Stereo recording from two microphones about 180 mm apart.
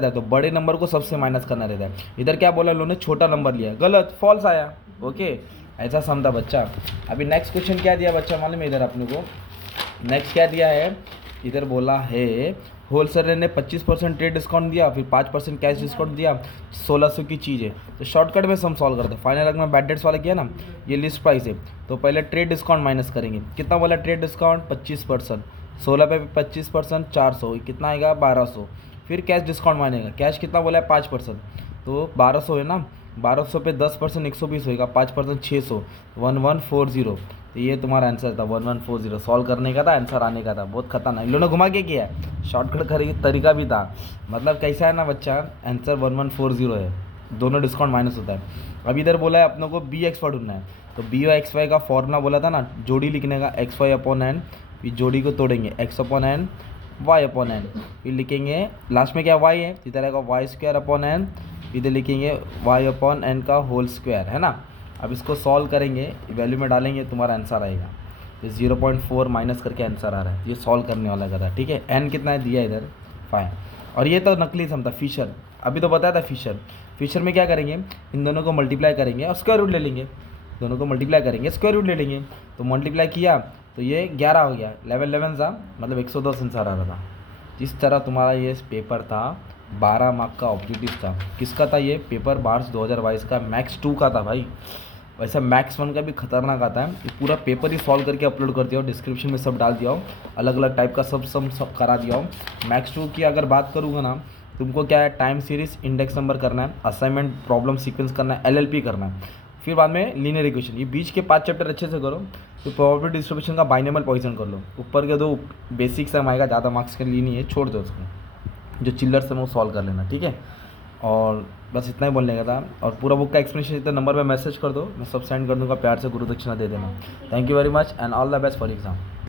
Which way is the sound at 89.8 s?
50° left (ahead or behind).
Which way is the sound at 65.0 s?
40° left (ahead or behind).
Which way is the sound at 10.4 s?
55° left (ahead or behind).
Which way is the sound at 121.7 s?
45° left (ahead or behind).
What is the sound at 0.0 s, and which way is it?
A man's voice, 50° left (ahead or behind).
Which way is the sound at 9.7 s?
40° left (ahead or behind).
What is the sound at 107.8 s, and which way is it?
A man's voice, 40° left (ahead or behind).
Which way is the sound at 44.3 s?
45° left (ahead or behind).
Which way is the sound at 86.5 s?
35° left (ahead or behind).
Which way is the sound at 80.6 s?
45° left (ahead or behind).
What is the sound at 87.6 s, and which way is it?
Speech, 45° left (ahead or behind).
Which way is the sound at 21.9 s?
50° left (ahead or behind).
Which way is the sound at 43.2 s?
30° left (ahead or behind).